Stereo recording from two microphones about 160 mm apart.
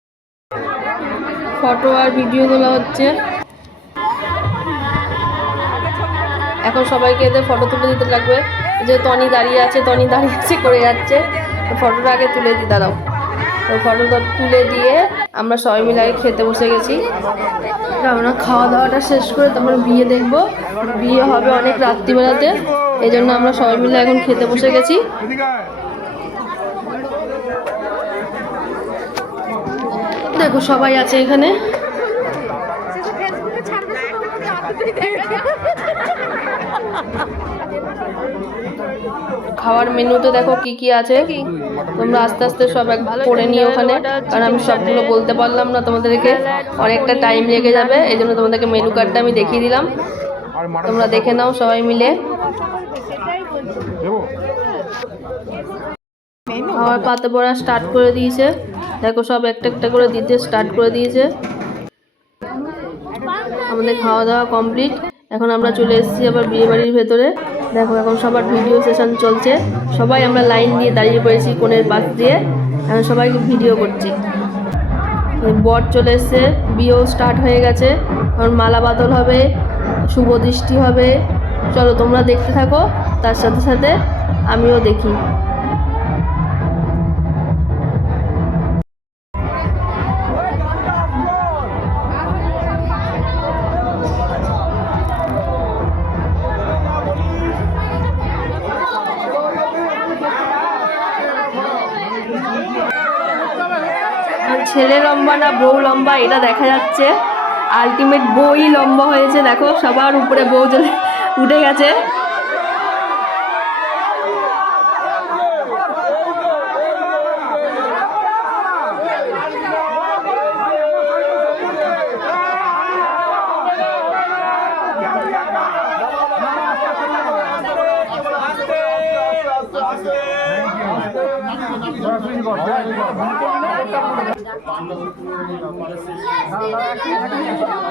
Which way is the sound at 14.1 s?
10° left (ahead or behind).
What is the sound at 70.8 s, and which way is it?
A woman's voice, 15° left (ahead or behind).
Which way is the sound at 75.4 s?
15° left (ahead or behind).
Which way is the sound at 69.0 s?
15° left (ahead or behind).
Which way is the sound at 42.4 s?
Centre (ahead or behind).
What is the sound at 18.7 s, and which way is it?
Speech, 20° left (ahead or behind).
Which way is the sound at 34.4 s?
10° left (ahead or behind).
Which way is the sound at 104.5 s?
10° left (ahead or behind).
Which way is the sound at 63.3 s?
10° right (ahead or behind).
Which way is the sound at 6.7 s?
10° left (ahead or behind).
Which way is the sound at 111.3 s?
5° left (ahead or behind).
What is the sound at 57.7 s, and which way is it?
A woman's voice, centre (ahead or behind).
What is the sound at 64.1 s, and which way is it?
A woman's voice, 5° left (ahead or behind).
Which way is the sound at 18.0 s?
5° left (ahead or behind).